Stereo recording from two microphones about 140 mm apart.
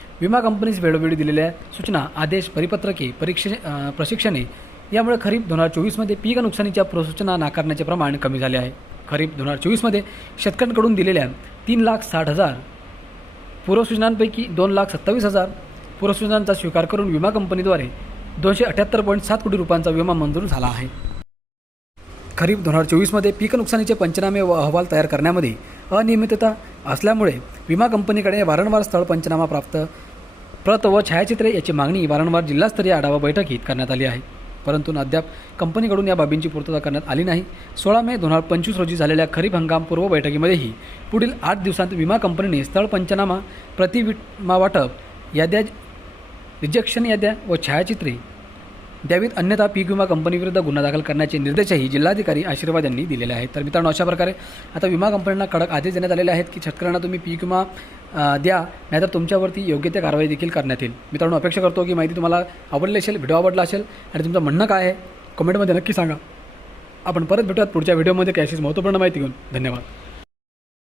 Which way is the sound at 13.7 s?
10° right (ahead or behind).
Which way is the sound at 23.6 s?
5° right (ahead or behind).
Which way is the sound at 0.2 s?
20° right (ahead or behind).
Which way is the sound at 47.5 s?
10° right (ahead or behind).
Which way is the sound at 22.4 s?
15° right (ahead or behind).